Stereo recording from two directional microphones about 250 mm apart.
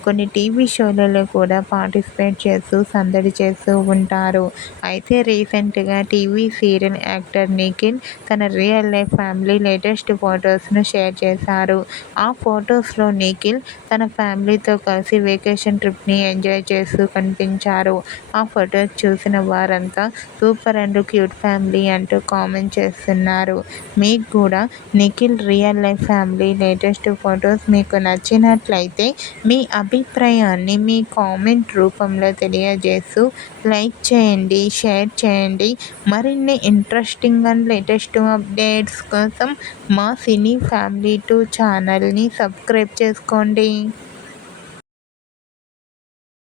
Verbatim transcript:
కొన్ని టీవీ షోలలో కూడా పార్టిసిపేట్ చేస్తూ సందడి చేస్తూ ఉంటారు. అయితే రీసెంట్గా టీవీ సీరియల్ యాక్టర్ నిఖిల్ తన real life family latest ఫొటోస్ను share చేశారు. ఆ ఫొటోస్లో నిఖిల్ తన ఫ్యామిలీతో కలిసి వెకేషన్ ట్రిప్ని ఎంజాయ్ చేస్తూ కనిపించారు. ఆ ఫొటోస్ చూసిన వారంతా సూపర్ అండ్ క్యూట్ ఫ్యామిలీ అంటూ కామెంట్ చేస్తున్నారు. మీకు కూడా Nikhil real life family latest photos మీకు నచ్చినట్లయితే మీ అభిప్రాయాన్ని మీ కామెంట్ రూపంలో తెలియజేస్తూ లైక్ చేయండి, షేర్ చేయండి. మరిన్ని ఇంట్రెస్టింగ్ అండ్ లేటెస్ట్ అప్డేట్స్ కోసం మా సినీ ఫ్యామిలీ టూ ఛానల్ని సబ్స్క్రైబ్ చేసుకోండి.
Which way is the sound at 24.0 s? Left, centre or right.
Left.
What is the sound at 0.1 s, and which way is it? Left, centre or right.
Speech, left.